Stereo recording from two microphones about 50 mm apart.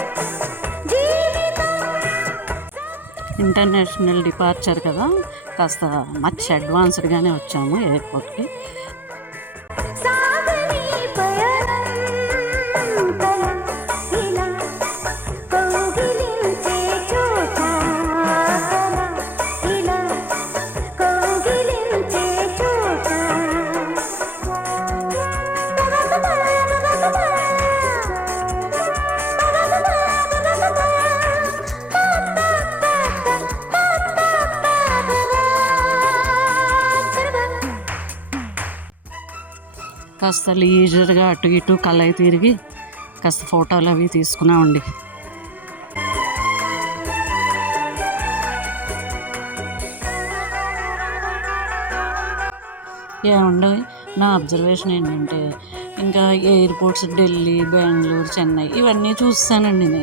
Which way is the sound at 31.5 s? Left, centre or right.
Right.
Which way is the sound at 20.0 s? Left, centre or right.
Right.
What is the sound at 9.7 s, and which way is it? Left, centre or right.
Music, right.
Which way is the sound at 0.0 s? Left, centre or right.
Right.